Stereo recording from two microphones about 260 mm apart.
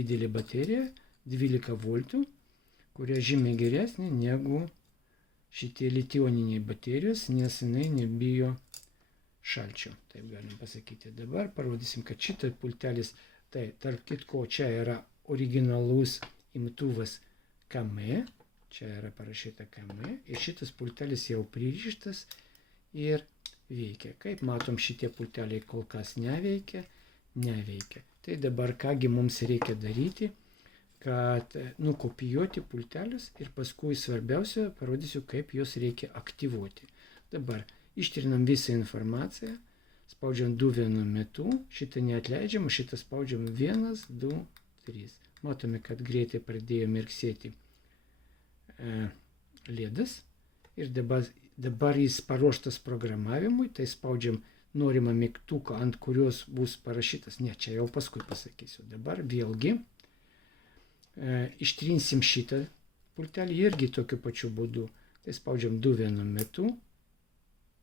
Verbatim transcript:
didelė baterija, dvylika voltų, kuria žymiai geresnė negu šitie litioniniai baterijos, nes jinai nebijo šalčio, taip galim pasakyti. Dabar parodysim, kad šitas pultelis, tai tarp kitko čia yra originalus imtuvas K M, čia yra parašyta K M, ir šitas pultelis jau pririštas ir veikia. Kaip matom, šitie pulteliai kol kas neveikia, neveikia. Tai dabar kągi mums reikia daryti, kad nukopijuoti pultelius ir paskui svarbiausia parodysiu, kaip juos reikia aktyvuoti. Dabar ištrinam visą informaciją, spaudžiam du vienu metu, šitą neatleidžiam, šitą spaudžiam vienas, du, trys. Matome, kad greitai pradėjo mirksėti e, lėdas ir dabar, dabar jis paruoštas programavimui, tai spaudžiam norimą mygtuką, ant kurios bus parašytas, ne, čia jau paskui pasakysiu. Dabar vėlgi e, ištrinsim šitą pultelį irgi tokiu pačiu būdu. Tai spaudžiam du vienu metu,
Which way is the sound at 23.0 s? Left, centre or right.
Left.